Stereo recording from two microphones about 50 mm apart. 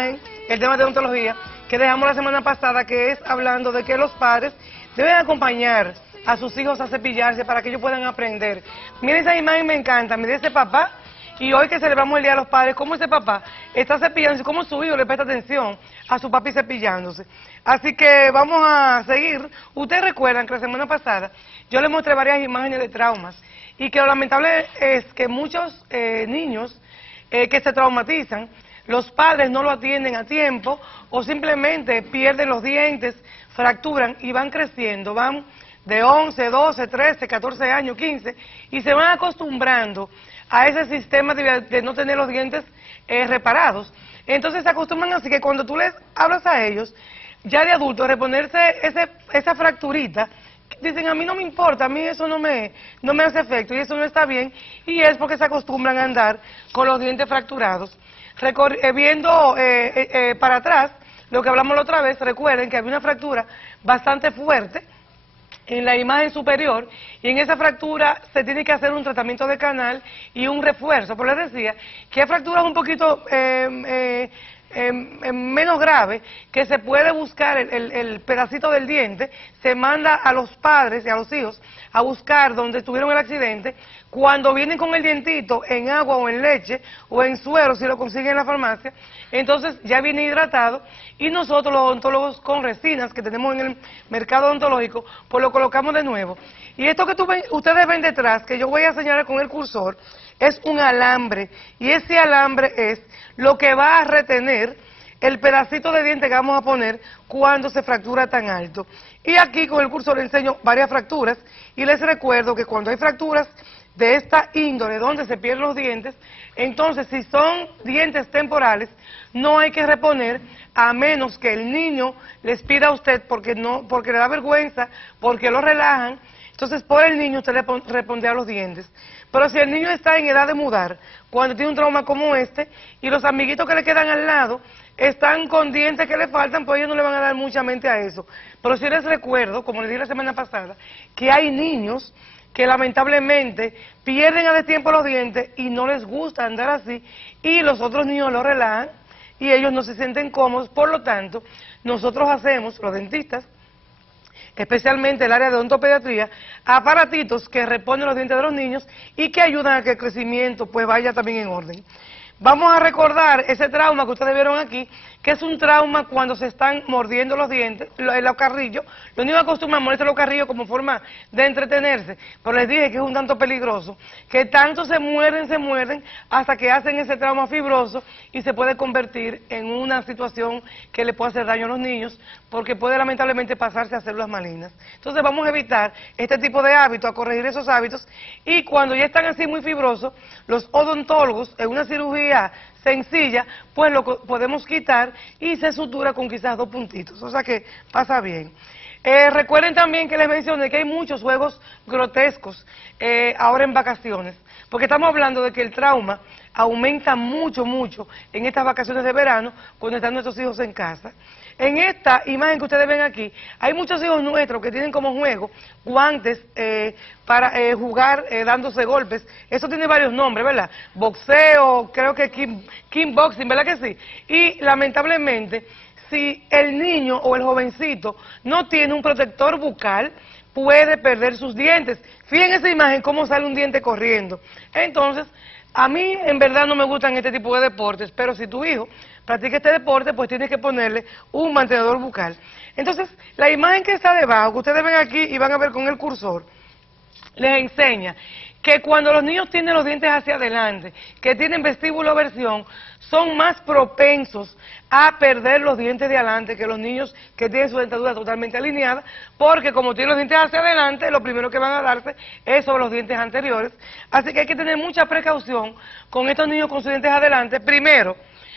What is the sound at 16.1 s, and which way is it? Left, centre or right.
A man's voice, left.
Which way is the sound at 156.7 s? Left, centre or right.
Centre.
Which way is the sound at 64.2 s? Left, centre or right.
Centre.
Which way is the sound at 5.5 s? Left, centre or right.
Centre.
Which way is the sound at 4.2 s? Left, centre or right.
Left.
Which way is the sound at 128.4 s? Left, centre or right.
Left.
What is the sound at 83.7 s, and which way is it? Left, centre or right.
A woman's voice, centre.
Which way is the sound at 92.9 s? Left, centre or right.
Left.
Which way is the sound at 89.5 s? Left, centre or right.
Centre.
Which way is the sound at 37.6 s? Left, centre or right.
Centre.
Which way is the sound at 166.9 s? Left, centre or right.
Centre.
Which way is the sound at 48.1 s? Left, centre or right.
Centre.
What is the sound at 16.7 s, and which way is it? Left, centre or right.
A man's voice, left.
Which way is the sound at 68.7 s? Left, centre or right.
Centre.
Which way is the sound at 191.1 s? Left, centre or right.
Centre.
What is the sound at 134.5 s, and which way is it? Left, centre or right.
A man's voice, centre.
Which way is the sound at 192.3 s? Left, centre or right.
Centre.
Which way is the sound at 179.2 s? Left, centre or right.
Centre.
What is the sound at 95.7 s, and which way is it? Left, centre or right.
A woman's voice, left.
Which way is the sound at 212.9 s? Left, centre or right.
Centre.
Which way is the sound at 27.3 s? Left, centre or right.
Centre.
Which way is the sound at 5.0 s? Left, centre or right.
Centre.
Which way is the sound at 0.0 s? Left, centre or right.
Centre.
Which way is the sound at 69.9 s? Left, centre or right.
Centre.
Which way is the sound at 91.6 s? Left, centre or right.
Left.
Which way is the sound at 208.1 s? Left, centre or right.
Left.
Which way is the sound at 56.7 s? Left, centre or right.
Left.